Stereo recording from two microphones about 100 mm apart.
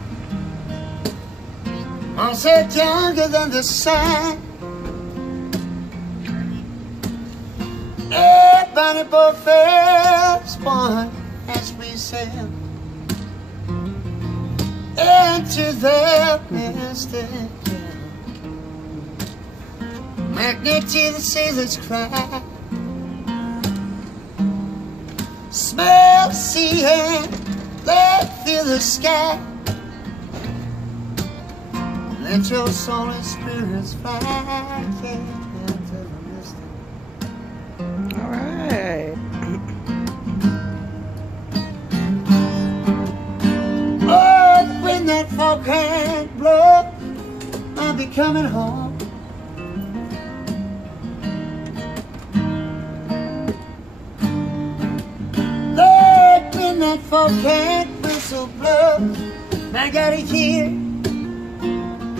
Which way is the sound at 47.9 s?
30° left (ahead or behind).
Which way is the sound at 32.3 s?
30° left (ahead or behind).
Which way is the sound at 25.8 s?
35° left (ahead or behind).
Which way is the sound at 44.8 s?
35° left (ahead or behind).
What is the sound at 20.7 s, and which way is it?
Music, 35° left (ahead or behind).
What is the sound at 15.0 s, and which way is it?
Music, 30° left (ahead or behind).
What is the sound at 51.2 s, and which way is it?
Music, 10° left (ahead or behind).